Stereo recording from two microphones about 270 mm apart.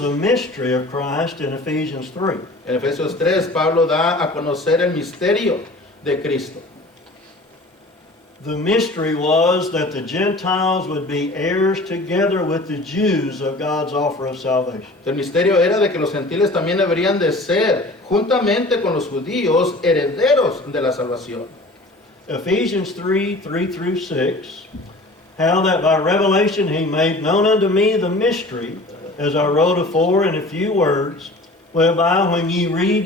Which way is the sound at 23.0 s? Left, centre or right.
Centre.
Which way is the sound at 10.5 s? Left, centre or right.
Centre.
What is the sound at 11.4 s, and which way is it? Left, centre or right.
Speech, centre.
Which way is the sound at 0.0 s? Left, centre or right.
Centre.